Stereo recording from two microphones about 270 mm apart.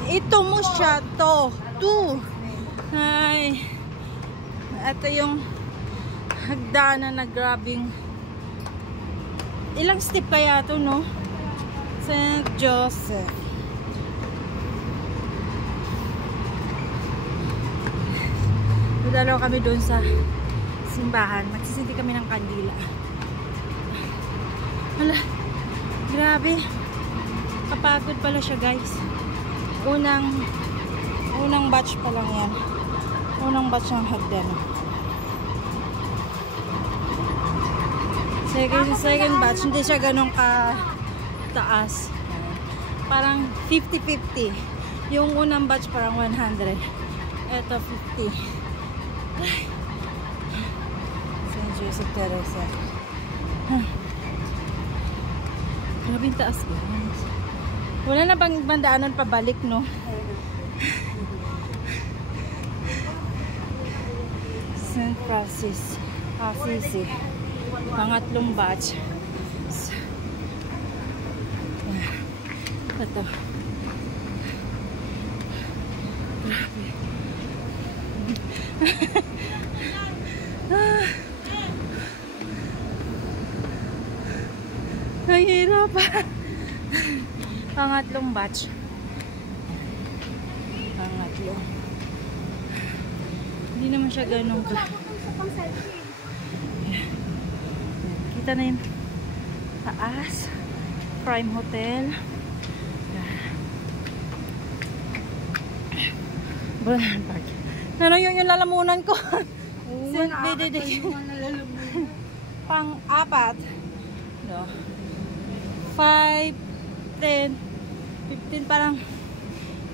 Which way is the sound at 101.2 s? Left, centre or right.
Centre.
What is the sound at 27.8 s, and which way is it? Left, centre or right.
Speech, centre.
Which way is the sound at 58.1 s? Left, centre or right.
Centre.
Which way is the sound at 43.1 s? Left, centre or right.
Centre.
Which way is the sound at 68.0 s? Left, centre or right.
Centre.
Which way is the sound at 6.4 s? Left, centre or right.
Centre.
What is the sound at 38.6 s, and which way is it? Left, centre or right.
Speech, centre.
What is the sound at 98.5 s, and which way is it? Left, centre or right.
A woman's voice, centre.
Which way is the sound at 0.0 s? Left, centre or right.
Centre.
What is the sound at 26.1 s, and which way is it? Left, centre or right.
Speech, centre.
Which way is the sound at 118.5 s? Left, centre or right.
Centre.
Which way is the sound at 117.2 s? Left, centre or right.
Centre.